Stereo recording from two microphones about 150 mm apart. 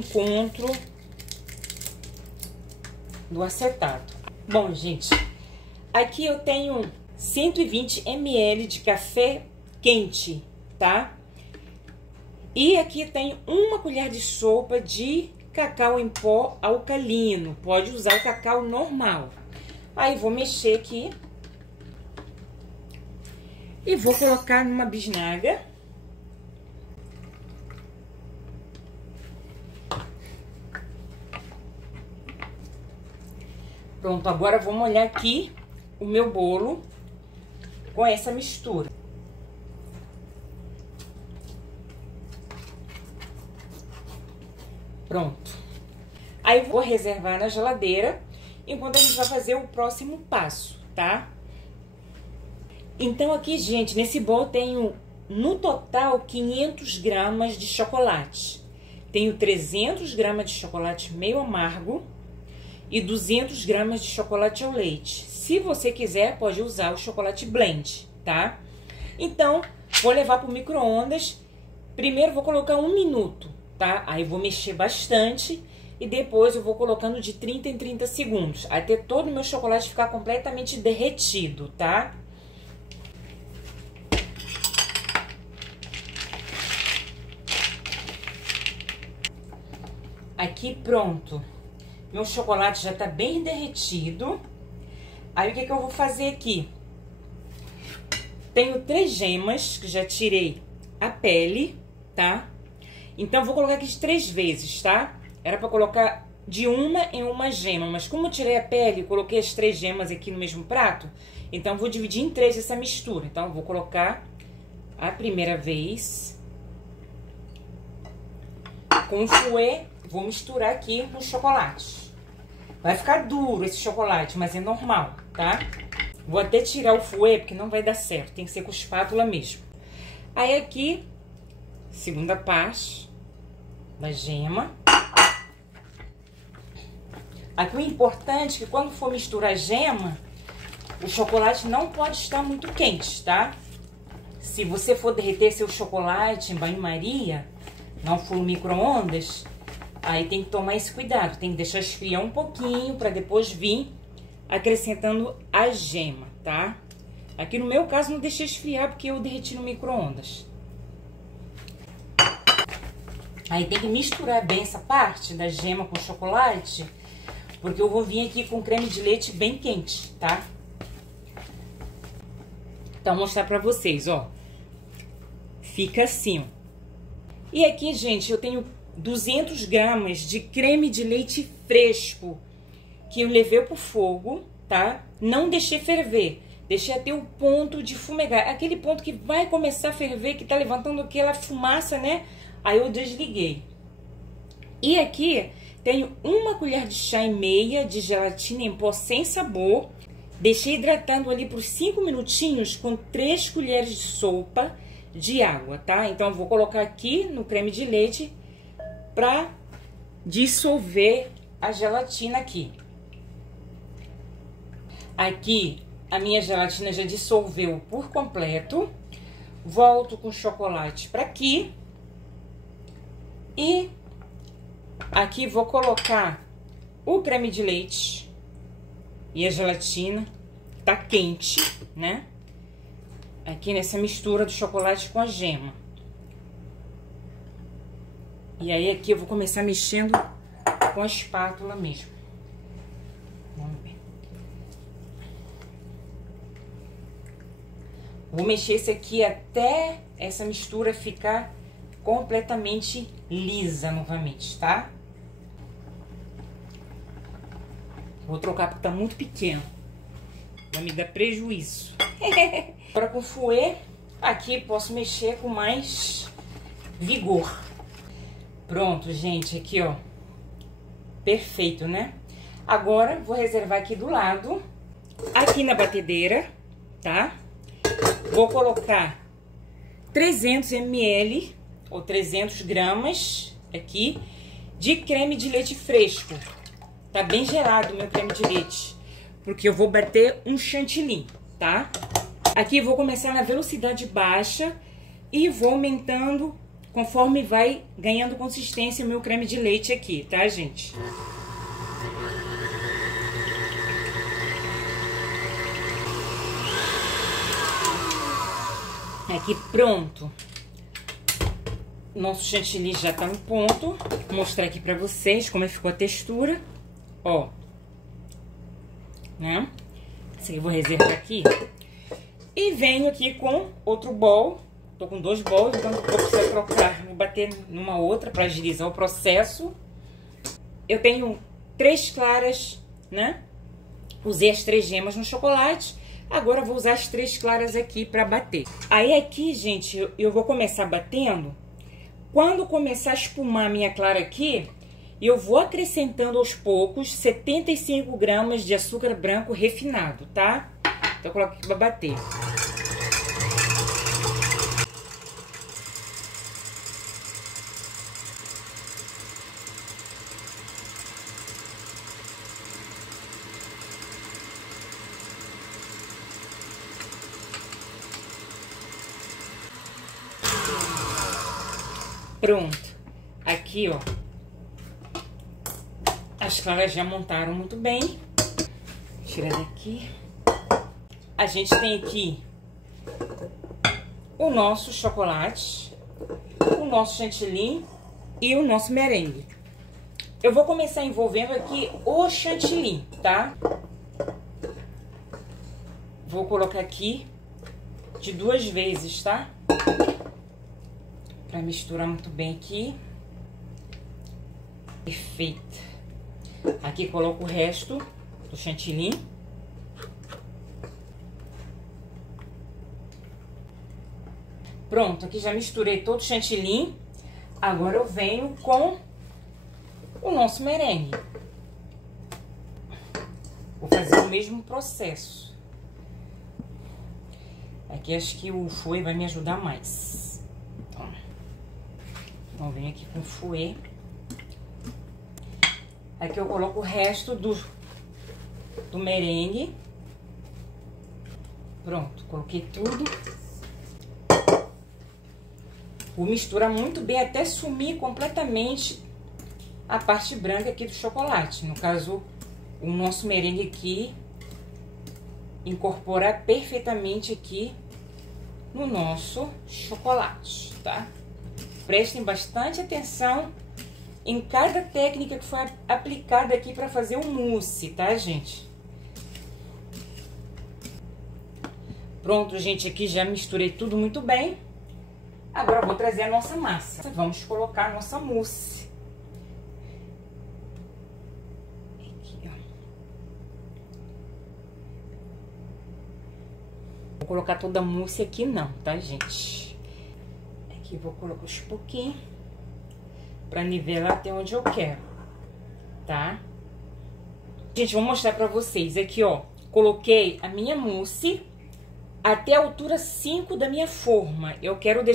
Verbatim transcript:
encontro do acetato. Bom, gente, aqui eu tenho cento e vinte mililitros de café quente, tá? E aqui tem uma colher de sopa de cacau em pó alcalino. Pode usar o cacau normal. Aí vou mexer aqui. E vou colocar numa bisnaga. Pronto, agora vou molhar aqui o meu bolo com essa mistura. Pronto. Aí vou reservar na geladeira enquanto a gente vai fazer o próximo passo, tá? Então aqui, gente, nesse bolo tenho no total quinhentos gramas de chocolate. Tenho trezentos gramas de chocolate meio amargo e duzentos gramas de chocolate ao leite. Se você quiser, pode usar o chocolate blend, tá? Então, vou levar pro micro-ondas. Primeiro vou colocar um minuto, tá? Aí vou mexer bastante e depois eu vou colocando de trinta em trinta segundos, até todo o meu chocolate ficar completamente derretido, tá? Aqui pronto, meu chocolate já tá bem derretido. Aí o que que eu vou fazer aqui? Tenho três gemas que já tirei a pele, tá? Então, vou colocar aqui de três vezes, tá? Era pra colocar de uma em uma gema, mas como eu tirei a pele e coloquei as três gemas aqui no mesmo prato, então vou dividir em três essa mistura. Então, eu vou colocar a primeira vez com o fouet, vou misturar aqui no chocolate. Vai ficar duro esse chocolate, mas é normal, tá? Vou até tirar o fouet, porque não vai dar certo, tem que ser com espátula mesmo. Aí aqui, segunda parte da gema. Aqui o importante é que quando for misturar a gema, o chocolate não pode estar muito quente, tá? Se você for derreter seu chocolate em banho-maria, não for no micro-ondas, aí tem que tomar esse cuidado. Tem que deixar esfriar um pouquinho para depois vir acrescentando a gema, tá? Aqui no meu caso não deixei esfriar porque eu derreti no micro-ondas. Aí tem que misturar bem essa parte da gema com o chocolate, porque eu vou vir aqui com creme de leite bem quente, tá? Então, vou mostrar pra vocês, ó. Fica assim, ó. E aqui, gente, eu tenho duzentos gramas de creme de leite fresco, que eu levei pro fogo, tá? Não deixei ferver, deixei até o ponto de fumegar. Aquele ponto que vai começar a ferver, que tá levantando aquela fumaça, né? Aí eu desliguei. E aqui tenho uma colher de chá e meia de gelatina em pó sem sabor. Deixei hidratando ali por cinco minutinhos com três colheres de sopa de água, tá? Então eu vou colocar aqui no creme de leite pra dissolver a gelatina aqui. Aqui a minha gelatina já dissolveu por completo. Volto com o chocolate pra aqui. E aqui vou colocar o creme de leite e a gelatina, tá quente, né? Aqui nessa mistura do chocolate com a gema. E aí aqui eu vou começar mexendo com a espátula mesmo. Vamos ver. Vou mexer esse aqui até essa mistura ficar completamente lisa novamente, tá? Vou trocar porque tá muito pequeno. Vai me dar prejuízo. Agora com o fouet, aqui posso mexer com mais vigor. Pronto, gente, aqui, ó. Perfeito, né? Agora, vou reservar aqui do lado, aqui na batedeira, tá? Vou colocar trezentos mililitros ou trezentos gramas aqui de creme de leite fresco. Tá bem gelado o meu creme de leite, porque eu vou bater um chantilly, tá? Aqui eu vou começar na velocidade baixa e vou aumentando conforme vai ganhando consistência o meu creme de leite aqui, tá, gente? Aqui pronto. Nosso chantilly já tá no ponto. Vou mostrar aqui pra vocês como ficou a textura. Ó. Né? Esse aqui eu vou reservar aqui. E venho aqui com outro bowl. Tô com dois bowls, então vou precisar trocar. Vou bater numa outra pra agilizar o processo. Eu tenho três claras, né? Usei as três gemas no chocolate. Agora eu vou usar as três claras aqui pra bater. Aí aqui, gente, eu, eu vou começar batendo. Quando começar a espumar a minha clara aqui, eu vou acrescentando aos poucos setenta e cinco gramas de açúcar branco refinado, tá? Então eu coloco aqui pra bater. Pronto. Aqui, ó. As claras já montaram muito bem. Tira daqui. A gente tem aqui o nosso chocolate, o nosso chantilly e o nosso merengue. Eu vou começar envolvendo aqui o chantilly, tá? Vou colocar aqui de duas vezes, tá? Pra misturar muito bem aqui. Perfeito. Aqui coloco o resto do chantilly. Pronto, aqui já misturei todo o chantilly. Agora eu venho com o nosso merengue. Vou fazer o mesmo processo. Aqui acho que o fouet vai me ajudar mais. Então, venho aqui com o fouet. Aqui eu coloco o resto do, do merengue. Pronto, coloquei tudo. Vou misturar muito bem até sumir completamente a parte branca aqui do chocolate. No caso, o nosso merengue aqui incorporar perfeitamente aqui no nosso chocolate, tá? Prestem bastante atenção em cada técnica que foi aplicada aqui para fazer o mousse, tá, gente? Pronto, gente, aqui já misturei tudo muito bem. Agora eu vou trazer a nossa massa. Vamos colocar a nossa mousse. Aqui, ó. Vou colocar toda a mousse aqui não, tá, gente? Aqui vou colocar uns pouquinhos pra nivelar até onde eu quero, tá? Gente, vou mostrar pra vocês aqui, ó. Coloquei a minha mousse até a altura cinco da minha forma. Eu quero deixar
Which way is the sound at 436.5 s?
30° right (ahead or behind).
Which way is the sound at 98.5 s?
40° right (ahead or behind).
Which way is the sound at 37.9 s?
30° right (ahead or behind).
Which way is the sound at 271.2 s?
40° right (ahead or behind).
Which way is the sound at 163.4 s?
30° right (ahead or behind).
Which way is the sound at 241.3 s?
30° right (ahead or behind).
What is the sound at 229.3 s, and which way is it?
A woman's voice, 45° right (ahead or behind).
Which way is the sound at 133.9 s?
40° right (ahead or behind).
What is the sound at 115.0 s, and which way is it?
A woman's voice, 45° right (ahead or behind).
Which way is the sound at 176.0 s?
60° right (ahead or behind).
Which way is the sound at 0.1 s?
40° right (ahead or behind).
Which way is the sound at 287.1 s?
45° right (ahead or behind).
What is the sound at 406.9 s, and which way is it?
Speech, 40° right (ahead or behind).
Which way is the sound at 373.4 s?
55° right (ahead or behind).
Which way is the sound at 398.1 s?
40° right (ahead or behind).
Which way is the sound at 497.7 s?
45° right (ahead or behind).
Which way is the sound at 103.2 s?
50° right (ahead or behind).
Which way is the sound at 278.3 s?
50° right (ahead or behind).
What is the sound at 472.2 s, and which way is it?
A woman's voice, 45° right (ahead or behind).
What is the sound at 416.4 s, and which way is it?
Speech, 35° right (ahead or behind).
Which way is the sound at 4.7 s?
35° right (ahead or behind).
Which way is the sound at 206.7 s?
50° right (ahead or behind).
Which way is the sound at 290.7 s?
80° right.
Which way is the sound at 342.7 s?
55° right (ahead or behind).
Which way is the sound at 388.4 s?
75° right (ahead or behind).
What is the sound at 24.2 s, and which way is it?
A woman's voice, 90° right.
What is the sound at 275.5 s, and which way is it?
A woman's voice, 55° right (ahead or behind).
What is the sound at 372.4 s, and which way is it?
Speech, 55° right (ahead or behind).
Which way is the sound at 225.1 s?
40° right (ahead or behind).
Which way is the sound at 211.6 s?
35° right (ahead or behind).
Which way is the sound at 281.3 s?
50° right (ahead or behind).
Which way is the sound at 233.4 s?
45° right (ahead or behind).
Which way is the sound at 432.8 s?
40° right (ahead or behind).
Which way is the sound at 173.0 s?
40° right (ahead or behind).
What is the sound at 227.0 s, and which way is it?
Speech, 35° right (ahead or behind).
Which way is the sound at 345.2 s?
50° right (ahead or behind).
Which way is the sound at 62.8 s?
50° right (ahead or behind).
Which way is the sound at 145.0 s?
35° right (ahead or behind).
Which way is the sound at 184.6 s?
45° right (ahead or behind).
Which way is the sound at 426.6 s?
25° left (ahead or behind).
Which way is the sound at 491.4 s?
55° right (ahead or behind).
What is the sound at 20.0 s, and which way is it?
A woman's voice, 35° right (ahead or behind).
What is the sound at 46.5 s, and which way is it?
A woman's voice, 40° right (ahead or behind).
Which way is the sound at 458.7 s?
35° right (ahead or behind).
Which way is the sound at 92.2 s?
40° right (ahead or behind).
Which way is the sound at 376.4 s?
50° right (ahead or behind).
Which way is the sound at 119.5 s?
40° right (ahead or behind).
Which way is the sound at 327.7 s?
35° right (ahead or behind).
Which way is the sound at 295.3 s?
70° right (ahead or behind).